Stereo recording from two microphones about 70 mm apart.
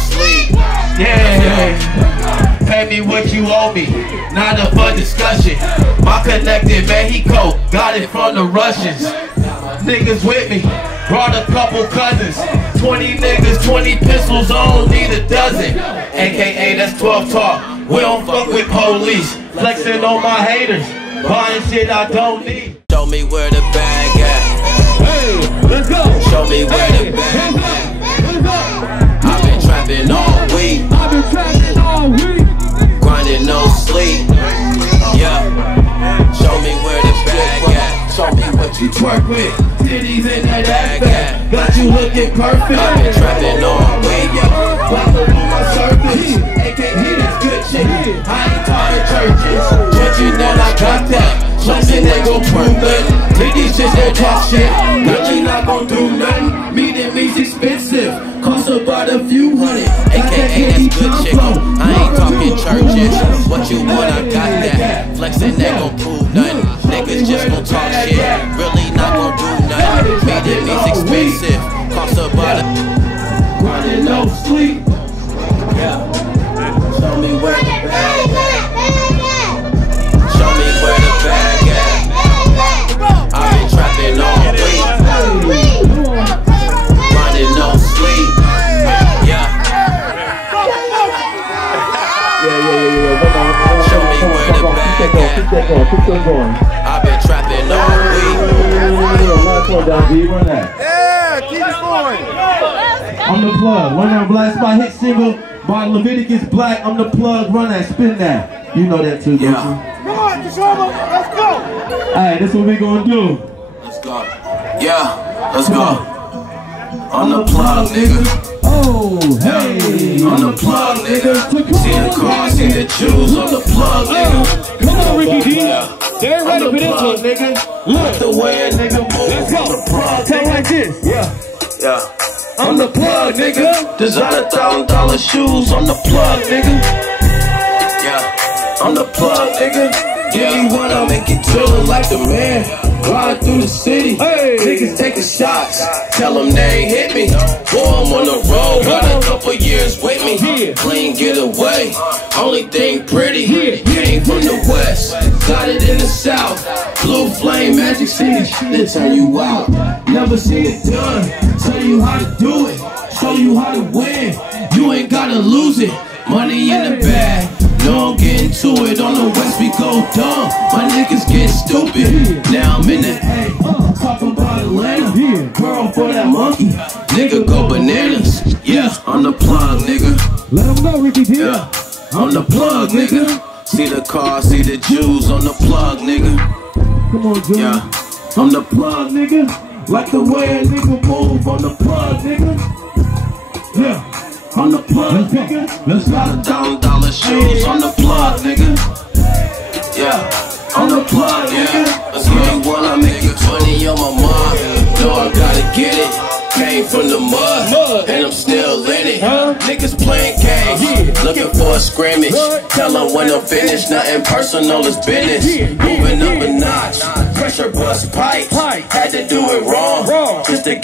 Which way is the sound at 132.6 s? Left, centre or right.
Left.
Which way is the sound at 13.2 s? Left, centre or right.
Centre.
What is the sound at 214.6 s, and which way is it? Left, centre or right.
Speech, left.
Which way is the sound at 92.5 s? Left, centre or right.
Centre.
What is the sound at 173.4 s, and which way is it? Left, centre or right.
Music, right.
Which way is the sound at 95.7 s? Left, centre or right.
Centre.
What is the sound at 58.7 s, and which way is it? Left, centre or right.
Music, right.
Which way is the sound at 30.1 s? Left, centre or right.
Left.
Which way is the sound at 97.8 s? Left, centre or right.
Left.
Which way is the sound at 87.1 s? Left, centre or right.
Centre.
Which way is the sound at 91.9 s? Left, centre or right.
Right.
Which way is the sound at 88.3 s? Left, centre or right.
Right.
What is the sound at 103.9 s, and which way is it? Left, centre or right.
A man's voice, right.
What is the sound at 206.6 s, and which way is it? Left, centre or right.
Speech, left.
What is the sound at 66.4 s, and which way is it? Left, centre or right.
Music, centre.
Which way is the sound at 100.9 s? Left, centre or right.
Right.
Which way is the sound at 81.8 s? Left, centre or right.
Centre.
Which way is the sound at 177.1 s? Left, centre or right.
Centre.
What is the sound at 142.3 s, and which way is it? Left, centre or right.
Music, left.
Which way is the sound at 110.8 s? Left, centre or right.
Left.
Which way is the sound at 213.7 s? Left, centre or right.
Left.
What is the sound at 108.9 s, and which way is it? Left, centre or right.
A man's voice, right.